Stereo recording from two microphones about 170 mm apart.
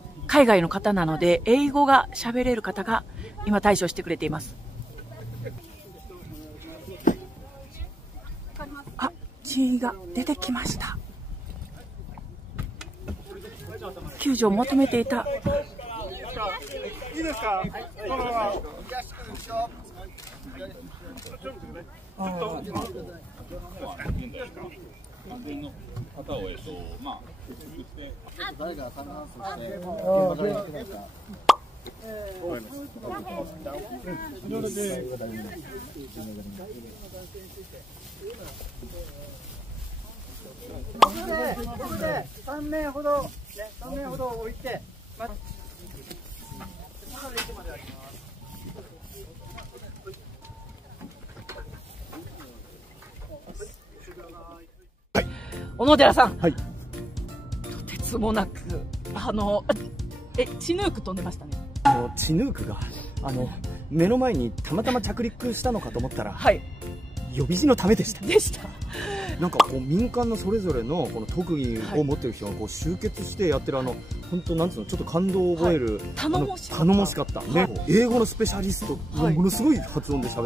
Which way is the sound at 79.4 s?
20° right (ahead or behind).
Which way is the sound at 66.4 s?
5° left (ahead or behind).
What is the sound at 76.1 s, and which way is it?
Speech, 5° left (ahead or behind).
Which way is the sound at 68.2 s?
5° left (ahead or behind).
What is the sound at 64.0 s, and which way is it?
Speech, 10° right (ahead or behind).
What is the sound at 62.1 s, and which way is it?
Speech, 15° right (ahead or behind).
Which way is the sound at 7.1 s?
50° left (ahead or behind).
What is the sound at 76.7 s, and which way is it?
Speech, 15° right (ahead or behind).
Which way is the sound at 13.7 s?
10° right (ahead or behind).